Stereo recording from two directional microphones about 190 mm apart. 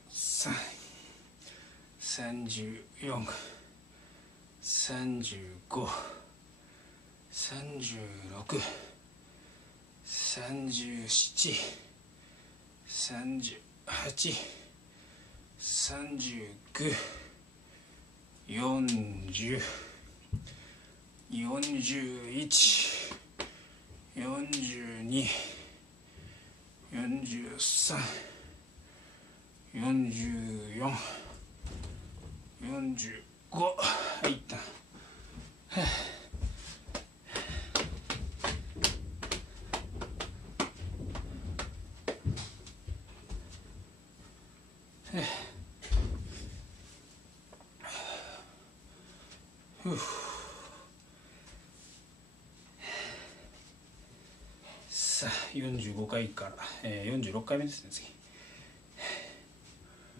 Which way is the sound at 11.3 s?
15° left (ahead or behind).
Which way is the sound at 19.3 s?
10° left (ahead or behind).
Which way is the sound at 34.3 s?
15° left (ahead or behind).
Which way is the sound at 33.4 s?
10° left (ahead or behind).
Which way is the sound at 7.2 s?
10° left (ahead or behind).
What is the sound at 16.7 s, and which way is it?
Speech, 15° left (ahead or behind).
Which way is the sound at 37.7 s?
10° right (ahead or behind).